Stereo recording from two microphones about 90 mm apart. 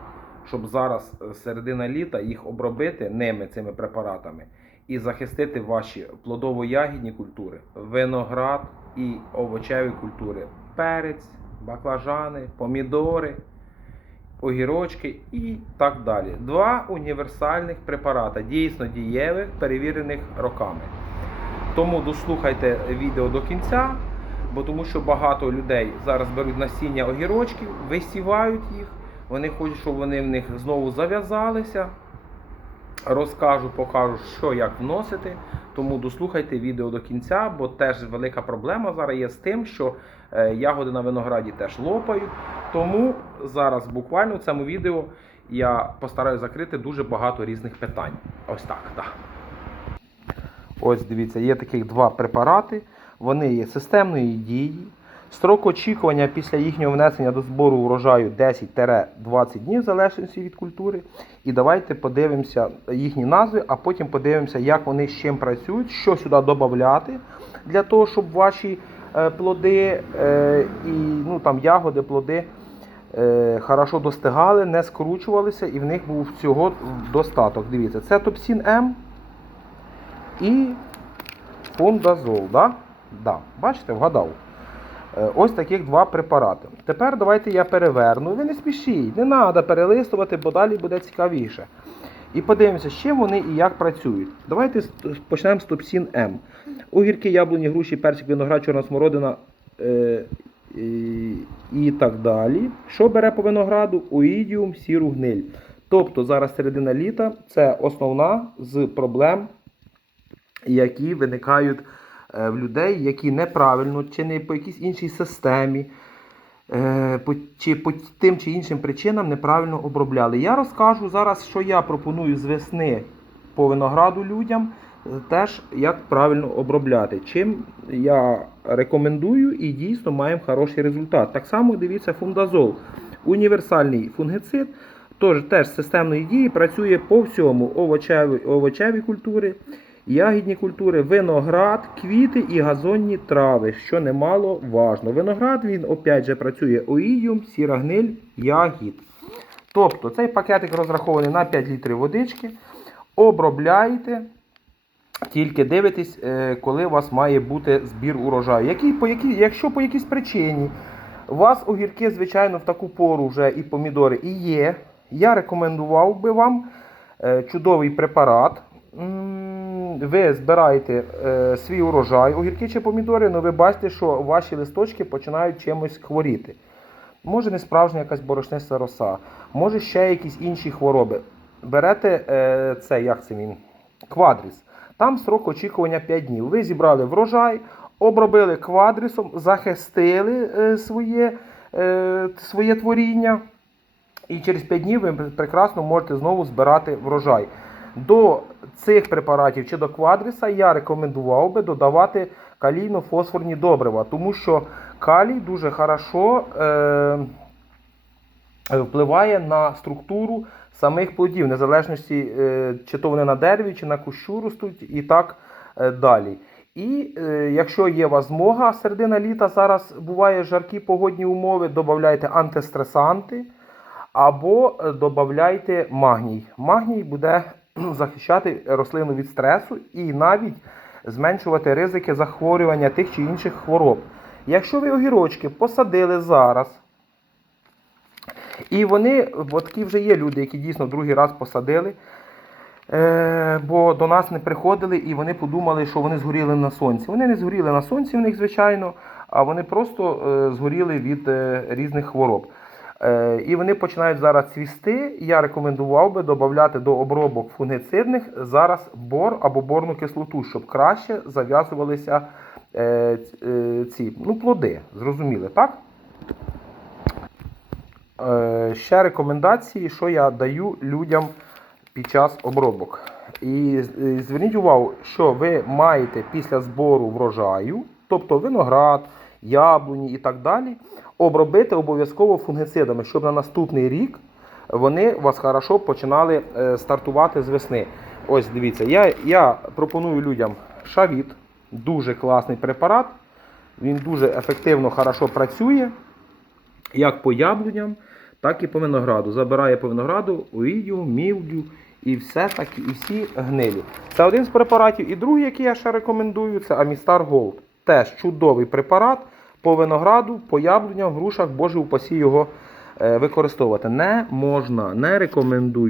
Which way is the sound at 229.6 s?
30° left (ahead or behind).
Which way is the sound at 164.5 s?
5° left (ahead or behind).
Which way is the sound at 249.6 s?
40° left (ahead or behind).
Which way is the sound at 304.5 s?
10° left (ahead or behind).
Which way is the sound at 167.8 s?
35° left (ahead or behind).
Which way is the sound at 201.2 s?
10° left (ahead or behind).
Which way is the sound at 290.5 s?
20° left (ahead or behind).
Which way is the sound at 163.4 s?
30° left (ahead or behind).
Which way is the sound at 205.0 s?
30° left (ahead or behind).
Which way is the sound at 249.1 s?
15° left (ahead or behind).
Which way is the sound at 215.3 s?
15° left (ahead or behind).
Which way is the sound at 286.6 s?
10° left (ahead or behind).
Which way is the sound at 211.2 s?
25° left (ahead or behind).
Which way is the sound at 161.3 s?
55° left (ahead or behind).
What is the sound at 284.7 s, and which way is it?
Speech, 5° left (ahead or behind).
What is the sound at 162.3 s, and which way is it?
Speech, 25° left (ahead or behind).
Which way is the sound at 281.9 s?
60° left (ahead or behind).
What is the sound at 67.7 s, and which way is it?
Speech, 10° left (ahead or behind).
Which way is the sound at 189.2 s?
20° left (ahead or behind).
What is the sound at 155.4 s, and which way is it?
Speech, 5° left (ahead or behind).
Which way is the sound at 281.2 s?
45° left (ahead or behind).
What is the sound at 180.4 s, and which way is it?
Speech, 30° left (ahead or behind).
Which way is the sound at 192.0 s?
35° left (ahead or behind).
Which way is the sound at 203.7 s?
20° left (ahead or behind).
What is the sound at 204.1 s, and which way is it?
Speech, 30° left (ahead or behind).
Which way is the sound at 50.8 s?
10° left (ahead or behind).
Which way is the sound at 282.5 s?
50° left (ahead or behind).